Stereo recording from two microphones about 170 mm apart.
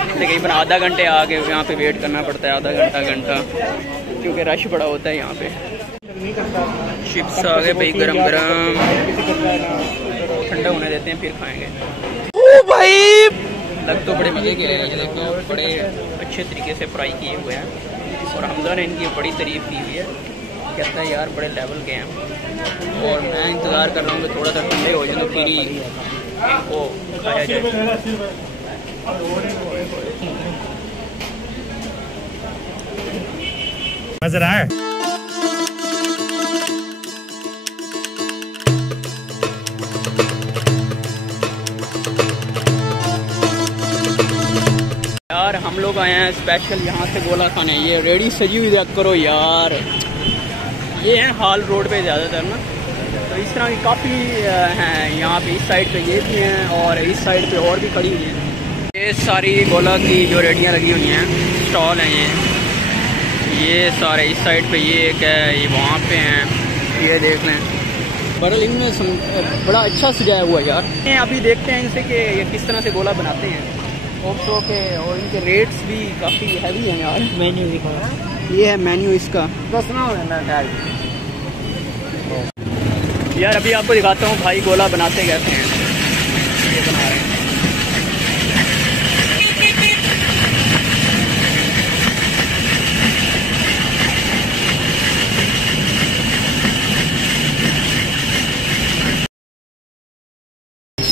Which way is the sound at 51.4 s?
5° right (ahead or behind).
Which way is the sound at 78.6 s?
20° left (ahead or behind).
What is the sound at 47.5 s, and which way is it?
Speech, 30° left (ahead or behind).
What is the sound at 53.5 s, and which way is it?
Speech, 10° right (ahead or behind).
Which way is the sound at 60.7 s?
15° left (ahead or behind).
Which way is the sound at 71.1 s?
10° right (ahead or behind).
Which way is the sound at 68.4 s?
35° left (ahead or behind).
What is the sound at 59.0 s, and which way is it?
Speech, 5° left (ahead or behind).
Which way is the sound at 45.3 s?
10° right (ahead or behind).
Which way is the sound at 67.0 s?
15° left (ahead or behind).